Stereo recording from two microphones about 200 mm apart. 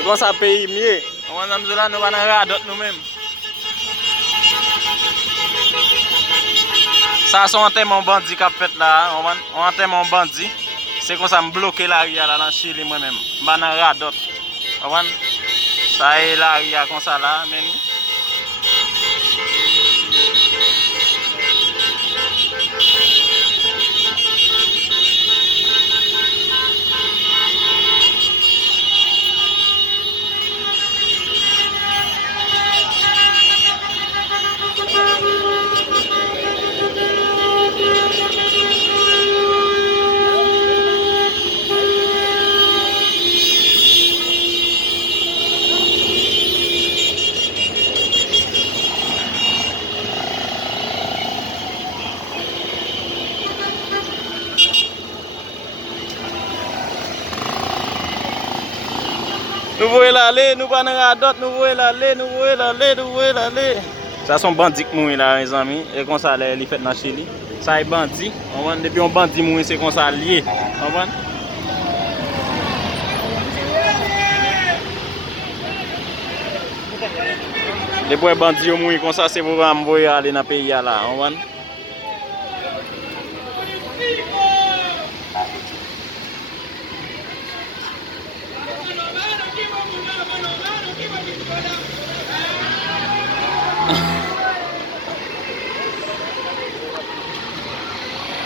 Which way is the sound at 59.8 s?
5° left (ahead or behind).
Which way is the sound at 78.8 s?
Centre (ahead or behind).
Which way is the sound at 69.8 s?
5° left (ahead or behind).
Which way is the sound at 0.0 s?
10° left (ahead or behind).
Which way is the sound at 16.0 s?
Centre (ahead or behind).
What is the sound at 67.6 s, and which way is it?
Speech, 5° left (ahead or behind).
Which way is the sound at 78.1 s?
5° left (ahead or behind).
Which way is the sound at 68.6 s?
10° right (ahead or behind).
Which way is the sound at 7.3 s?
5° left (ahead or behind).